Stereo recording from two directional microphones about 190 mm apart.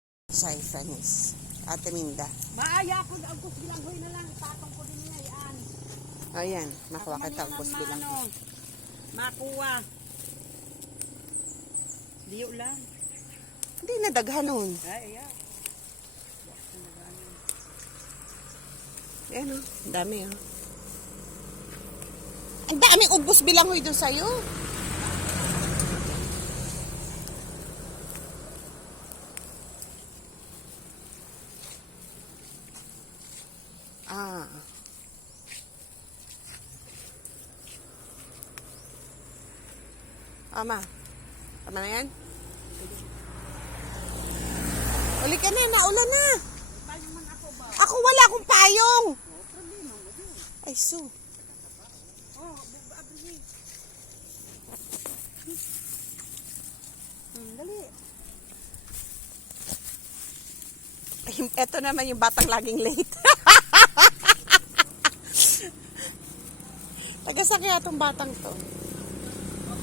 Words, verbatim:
Saisanis. Ate Minda. Maaya ko ang gus bilanghoy na lang. Patong ko din niya yan. Ayan. Makuha kita ang gus bilanghoy. Makuha. Diyo lang. Hindi na daghanon. Ay, ayan. Ayan o. Dami o. Ang daming ubos bilanghoy doon sa'yo. Ah. Ama. Tama na yan? Uli ka na, naulan na. Ako wala akong payong. Ay, so. Hmm, dali. Ito naman yung batang laging late. Taga sa kaya itong batang to?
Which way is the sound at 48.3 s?
40° right (ahead or behind).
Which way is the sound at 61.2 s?
5° right (ahead or behind).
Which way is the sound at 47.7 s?
15° right (ahead or behind).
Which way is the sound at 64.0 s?
15° right (ahead or behind).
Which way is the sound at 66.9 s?
25° right (ahead or behind).